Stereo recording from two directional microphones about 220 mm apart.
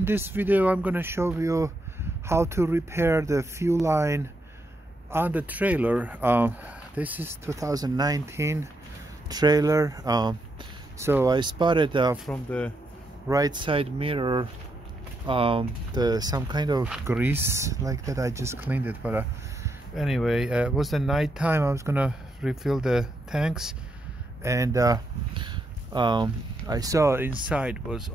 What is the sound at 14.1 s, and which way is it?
Speech, 20° right (ahead or behind).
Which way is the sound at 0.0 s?
10° right (ahead or behind).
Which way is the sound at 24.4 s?
15° right (ahead or behind).